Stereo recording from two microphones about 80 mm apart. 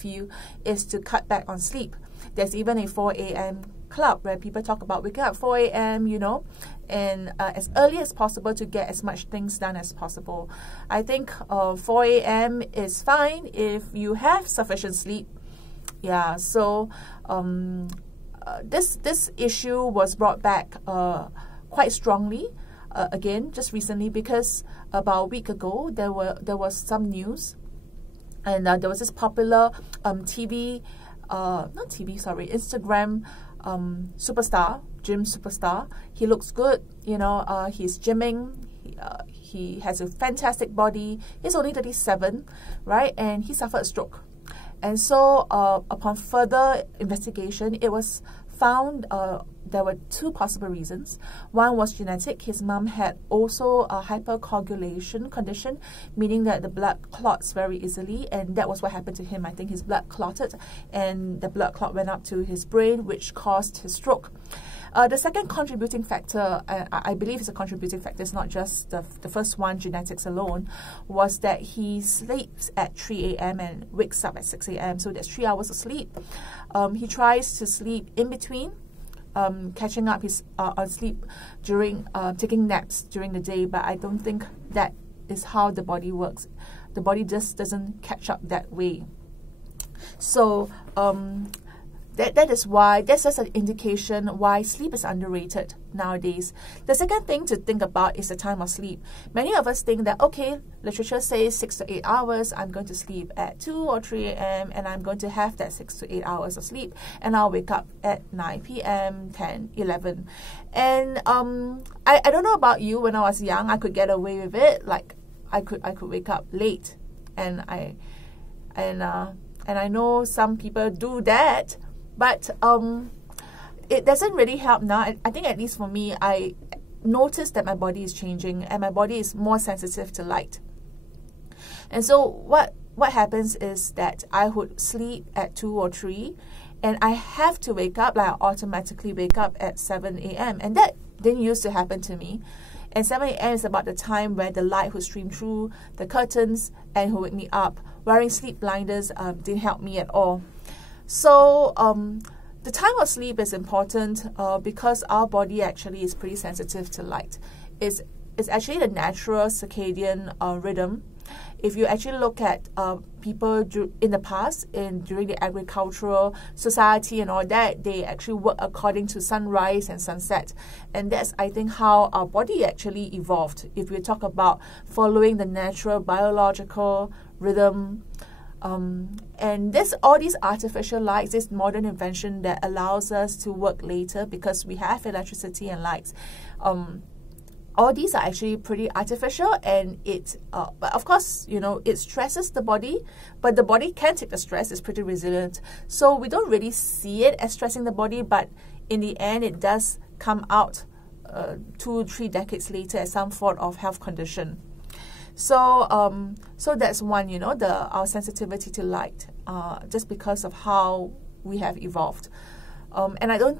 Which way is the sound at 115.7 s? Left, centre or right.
Right.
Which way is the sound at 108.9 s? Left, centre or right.
Centre.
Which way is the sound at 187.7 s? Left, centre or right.
Centre.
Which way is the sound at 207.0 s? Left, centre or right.
Centre.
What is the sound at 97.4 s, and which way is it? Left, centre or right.
A woman's voice, centre.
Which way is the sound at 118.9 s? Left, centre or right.
Right.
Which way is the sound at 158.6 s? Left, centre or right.
Centre.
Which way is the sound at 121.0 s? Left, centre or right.
Centre.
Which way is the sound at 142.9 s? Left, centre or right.
Centre.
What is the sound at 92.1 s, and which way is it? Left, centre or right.
A woman's voice, centre.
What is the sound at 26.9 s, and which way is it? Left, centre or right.
A woman's voice, right.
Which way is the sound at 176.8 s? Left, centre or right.
Centre.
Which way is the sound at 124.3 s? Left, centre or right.
Right.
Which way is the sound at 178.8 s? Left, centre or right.
Centre.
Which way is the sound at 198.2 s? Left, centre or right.
Centre.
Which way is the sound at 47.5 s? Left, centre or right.
Centre.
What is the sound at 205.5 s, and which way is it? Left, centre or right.
Speech, centre.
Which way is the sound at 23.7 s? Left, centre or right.
Centre.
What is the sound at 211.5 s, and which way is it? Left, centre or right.
Speech, centre.